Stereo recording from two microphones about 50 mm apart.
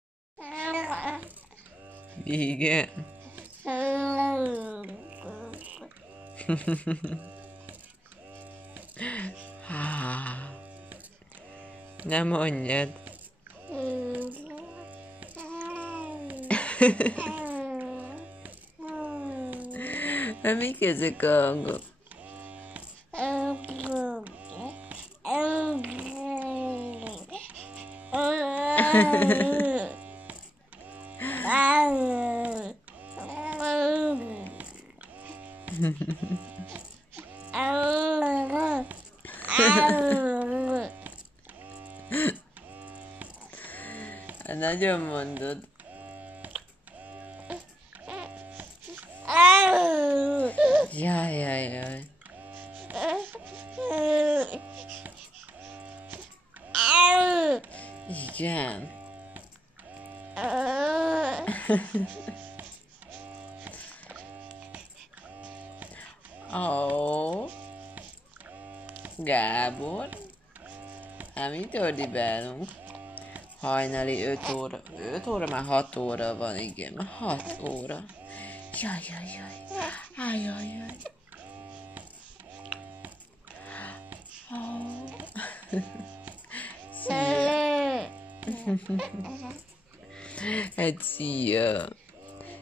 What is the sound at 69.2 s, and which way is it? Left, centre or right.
Music, left.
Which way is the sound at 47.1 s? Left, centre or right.
Right.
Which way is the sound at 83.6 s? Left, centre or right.
Left.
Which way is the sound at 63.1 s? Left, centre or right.
Right.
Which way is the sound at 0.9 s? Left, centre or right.
Right.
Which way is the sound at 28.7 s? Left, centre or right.
Left.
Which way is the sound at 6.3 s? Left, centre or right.
Left.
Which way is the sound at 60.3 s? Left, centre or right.
Right.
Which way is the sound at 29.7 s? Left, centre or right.
Right.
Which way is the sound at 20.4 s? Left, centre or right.
Left.